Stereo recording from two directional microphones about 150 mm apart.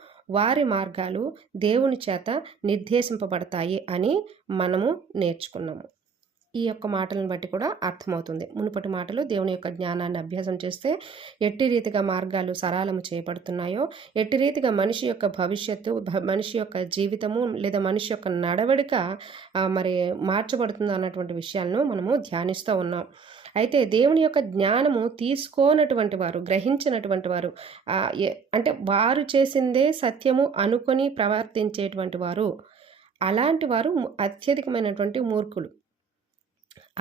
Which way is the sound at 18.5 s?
35° right (ahead or behind).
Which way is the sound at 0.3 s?
40° right (ahead or behind).